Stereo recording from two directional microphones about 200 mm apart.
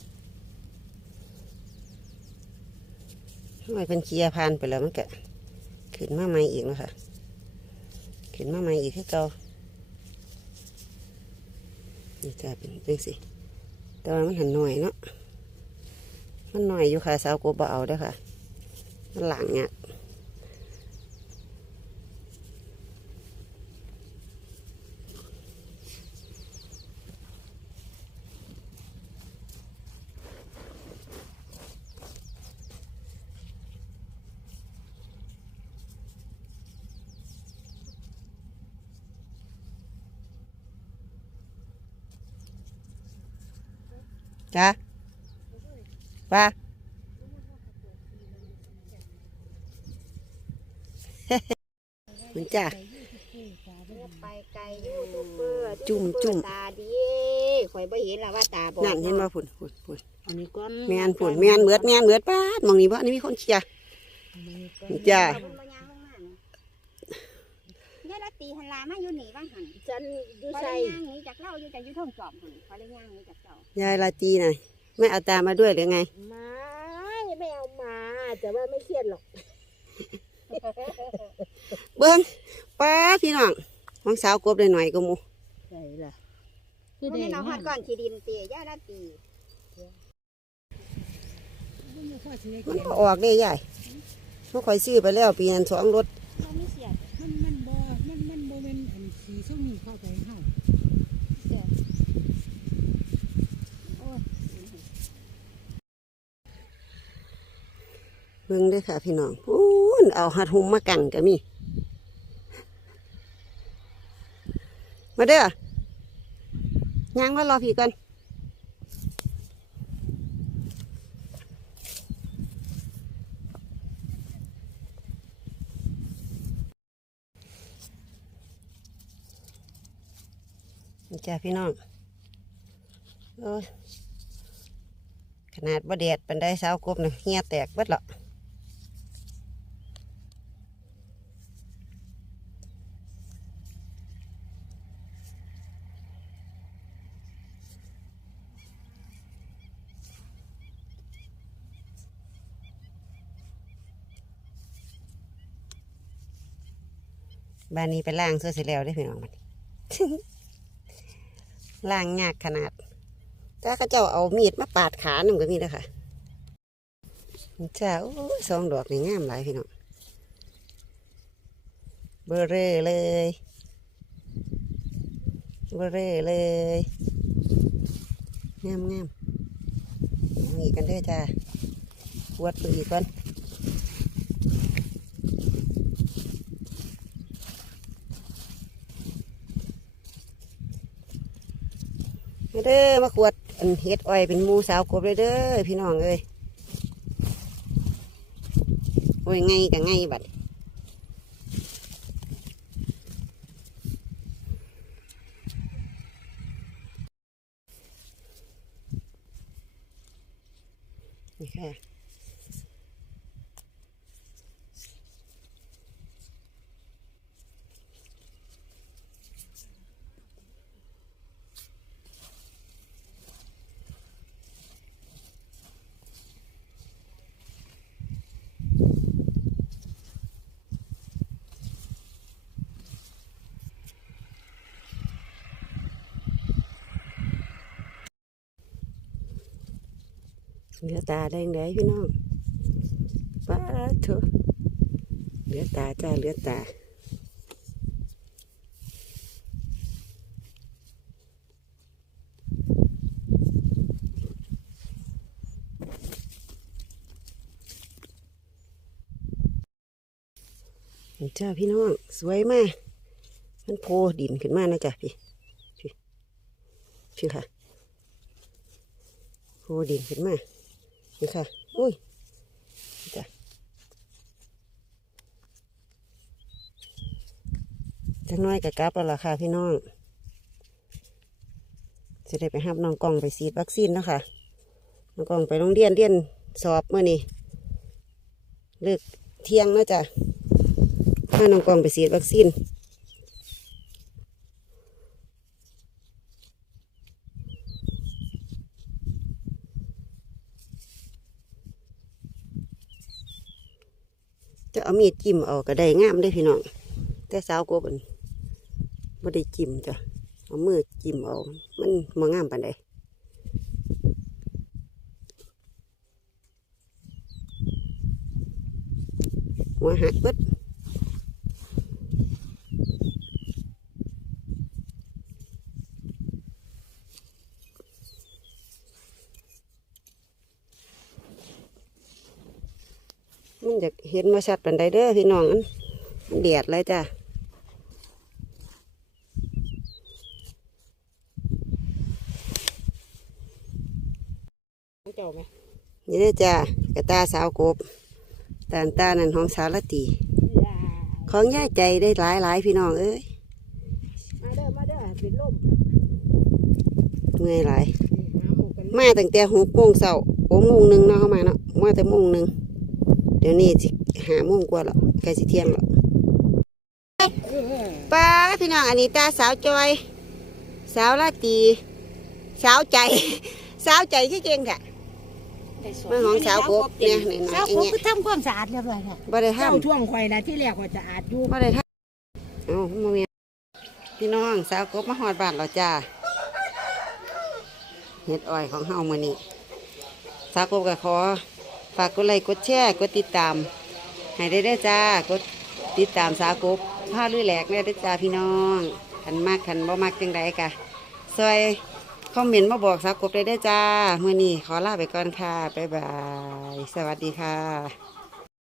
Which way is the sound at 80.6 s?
10° right (ahead or behind).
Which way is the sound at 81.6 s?
20° right (ahead or behind).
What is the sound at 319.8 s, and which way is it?
Speech, 5° left (ahead or behind).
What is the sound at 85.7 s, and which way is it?
Speech, 45° left (ahead or behind).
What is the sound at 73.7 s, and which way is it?
Speech, 15° left (ahead or behind).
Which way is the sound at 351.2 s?
5° right (ahead or behind).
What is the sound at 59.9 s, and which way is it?
Speech, 25° left (ahead or behind).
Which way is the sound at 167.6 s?
Centre (ahead or behind).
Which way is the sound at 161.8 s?
5° right (ahead or behind).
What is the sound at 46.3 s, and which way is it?
Quack, 5° right (ahead or behind).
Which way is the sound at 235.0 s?
Centre (ahead or behind).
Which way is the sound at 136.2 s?
Centre (ahead or behind).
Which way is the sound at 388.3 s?
10° right (ahead or behind).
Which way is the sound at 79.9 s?
20° right (ahead or behind).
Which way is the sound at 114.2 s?
5° right (ahead or behind).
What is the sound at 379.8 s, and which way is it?
Speech, 55° left (ahead or behind).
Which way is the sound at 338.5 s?
15° right (ahead or behind).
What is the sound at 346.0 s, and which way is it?
Speech, centre (ahead or behind).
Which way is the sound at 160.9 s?
Centre (ahead or behind).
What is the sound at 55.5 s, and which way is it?
Speech, 10° right (ahead or behind).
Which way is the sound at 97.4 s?
50° right (ahead or behind).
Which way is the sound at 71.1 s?
10° right (ahead or behind).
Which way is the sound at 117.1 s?
20° right (ahead or behind).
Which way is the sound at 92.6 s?
15° right (ahead or behind).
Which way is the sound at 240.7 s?
15° right (ahead or behind).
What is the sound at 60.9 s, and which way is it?
Speech, 10° left (ahead or behind).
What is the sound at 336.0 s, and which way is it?
Speech, 15° right (ahead or behind).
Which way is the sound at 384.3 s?
Centre (ahead or behind).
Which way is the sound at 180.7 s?
Centre (ahead or behind).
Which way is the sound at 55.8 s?
5° left (ahead or behind).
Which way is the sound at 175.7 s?
Centre (ahead or behind).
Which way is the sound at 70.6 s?
5° left (ahead or behind).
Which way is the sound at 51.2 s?
Centre (ahead or behind).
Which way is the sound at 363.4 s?
Centre (ahead or behind).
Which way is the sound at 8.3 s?
Centre (ahead or behind).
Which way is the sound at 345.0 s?
35° left (ahead or behind).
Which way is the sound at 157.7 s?
Centre (ahead or behind).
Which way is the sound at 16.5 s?
10° right (ahead or behind).